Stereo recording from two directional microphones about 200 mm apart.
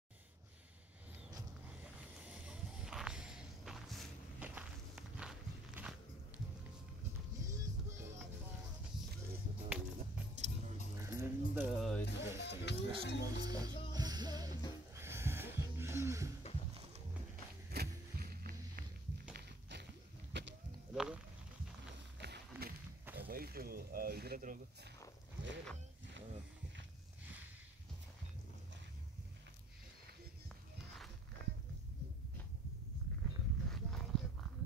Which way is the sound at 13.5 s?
20° right (ahead or behind).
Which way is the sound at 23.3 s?
50° right (ahead or behind).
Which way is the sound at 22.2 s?
55° right (ahead or behind).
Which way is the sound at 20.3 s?
60° right (ahead or behind).